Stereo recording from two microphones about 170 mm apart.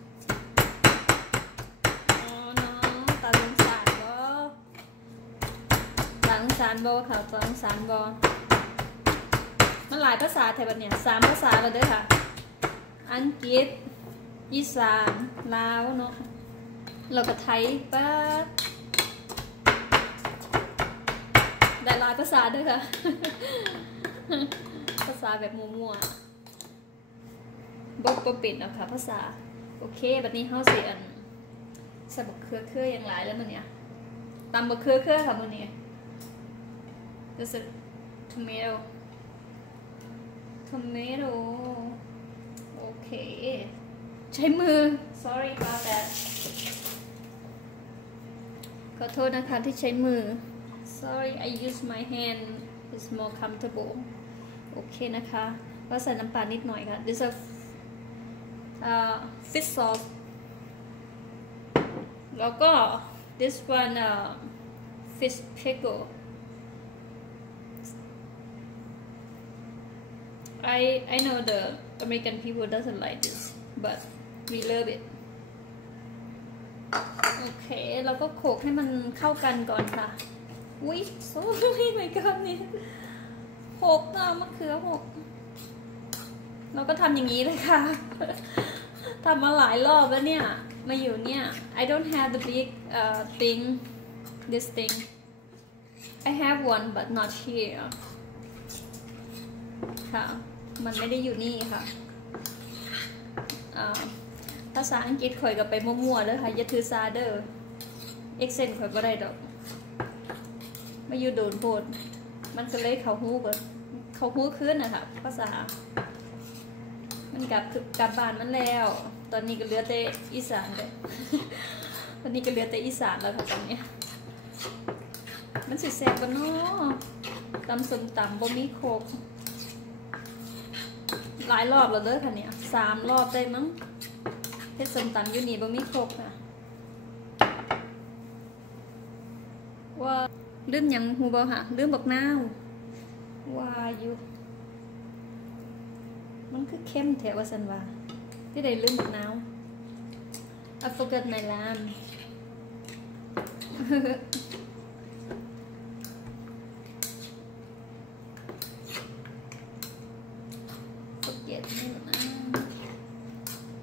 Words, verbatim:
Oh no, ta lông sàn bó. Ta lông sànบอค่ะตองสารบอมันหลายภาษาไทยแบบเนี้ยสามภาษาเลยด้วยค่ะอังกฤษอีสานลาวเนาะเราก็ไทยป้าได้หลายภาษาด้วยค่ะภาษาแบบมั่วๆบอกก็ปิดนะคะภาษาโอเคแบบนี้เขาเสียนใส่บะเขือเครืออย่างหลายแล้วมันเนี่ยตำบะเขือเครือค่ะมันเนี่ยThis is tomato. Tomato. Okay. ใช้มือ Sorry about that. ขอโทษนะคะที่ใช้มือ Sorry, I use my hand. It's more comfortable. โอเคนะคะก็ใส่น้ำปลานิดหน่อยค่ะ This is uh, fish sauce. แล้วก็ this one uh, fish pickle.I I know the American people doesn't like this, but we love it. โอเคเราก็โขลกให้มันเข้ากันก่อนค่ะอุ้ย sorry my god นี่หกเนาะมะเขือหกเราก็ทำอย่างนี้เลยค่ะทำมาหลายรอบแล้วเนี่ยมาอยู่เนี่ย I don't have the big uh, thing this thing I have one but not here ค่ะมันไม่ได้อยู่นี่ค่ะภาษาอังกฤษข่อยกับไปมั่วๆเลยค่ะอย่าถือซาเดอร์เอ็กเซนข่อยก็ได้ดอกมาอยู่โดนโพดมันก็เลยเขาหู้แบบเขาหู้ขึ้นนะคะภาษามันกลับกลับบ้านมันแล้วตอนนี้ก็เหลือแต่อีสานเลยตอนนี้ก็เหลือแต่อีสานแล้วค่ะตอนนี้มันสิแซ่บปะเนาะตำส้มตำบ่มีโคกหลายรอบแล้วเด้อค่ะเนี่ยสามรอบได้มั้งเพชรส้มตำยูนี่บ่มีโคกค่ะว่าลืมยังหูบ่ค่ะลืมบักนาวว่าอยู่มันคือเข้มแถวว่าสันว่าที่ได้ลืมบักนาว I forgot my lamb เก็บนี่นะ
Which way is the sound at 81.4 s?
70° left (ahead or behind).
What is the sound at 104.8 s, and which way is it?
A woman's voice, 70° left (ahead or behind).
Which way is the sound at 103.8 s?
70° left (ahead or behind).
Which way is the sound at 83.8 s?
65° left (ahead or behind).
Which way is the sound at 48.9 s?
65° left (ahead or behind).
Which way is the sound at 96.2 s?
70° left (ahead or behind).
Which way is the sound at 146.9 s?
75° left (ahead or behind).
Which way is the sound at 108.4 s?
70° left (ahead or behind).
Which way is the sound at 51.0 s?
75° left (ahead or behind).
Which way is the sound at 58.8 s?
90° left.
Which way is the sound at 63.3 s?
70° left (ahead or behind).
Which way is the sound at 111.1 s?
70° left (ahead or behind).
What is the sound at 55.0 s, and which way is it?
A woman's voice, 80° left.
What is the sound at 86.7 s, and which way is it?
A woman's voice, 70° left (ahead or behind).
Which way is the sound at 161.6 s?
10° left (ahead or behind).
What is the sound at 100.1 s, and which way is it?
A woman's voice, 65° left (ahead or behind).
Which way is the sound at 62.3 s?
55° left (ahead or behind).